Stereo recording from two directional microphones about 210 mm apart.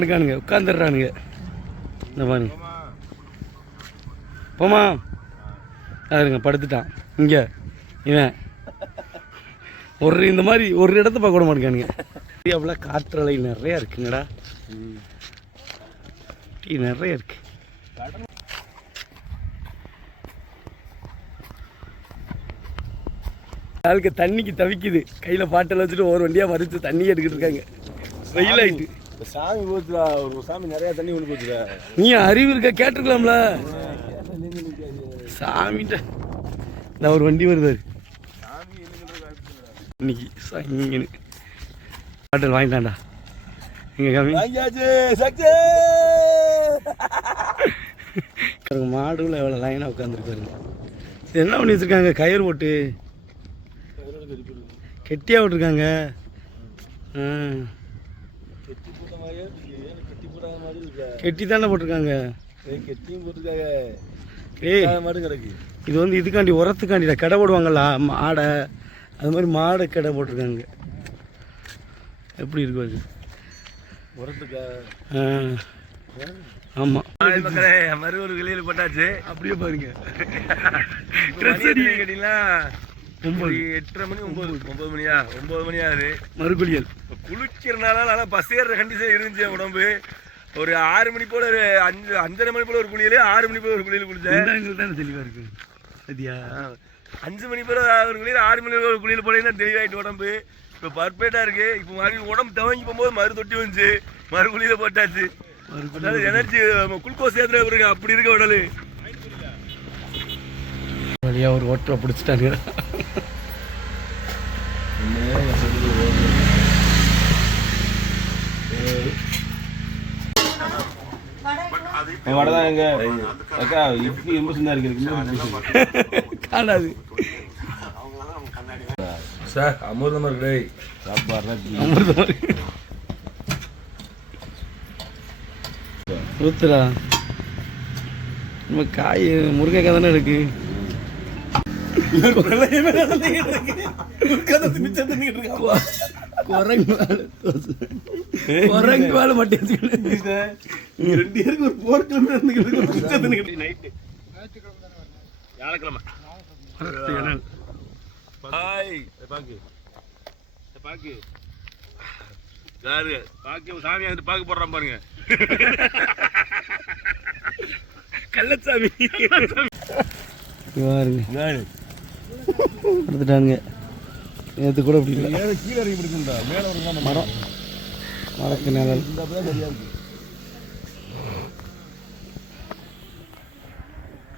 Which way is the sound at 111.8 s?
5° right (ahead or behind).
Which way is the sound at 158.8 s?
25° left (ahead or behind).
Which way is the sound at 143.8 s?
25° right (ahead or behind).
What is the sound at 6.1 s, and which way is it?
Speech, 5° right (ahead or behind).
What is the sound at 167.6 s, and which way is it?
Dog, 20° right (ahead or behind).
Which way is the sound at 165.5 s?
15° right (ahead or behind).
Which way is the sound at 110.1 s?
30° right (ahead or behind).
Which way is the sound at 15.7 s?
25° right (ahead or behind).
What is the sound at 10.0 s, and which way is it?
Speech, 5° right (ahead or behind).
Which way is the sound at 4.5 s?
5° right (ahead or behind).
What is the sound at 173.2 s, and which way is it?
Speech, centre (ahead or behind).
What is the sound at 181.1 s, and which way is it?
Snoring, 55° right (ahead or behind).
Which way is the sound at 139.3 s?
55° right (ahead or behind).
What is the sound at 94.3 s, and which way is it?
Speech, 5° right (ahead or behind).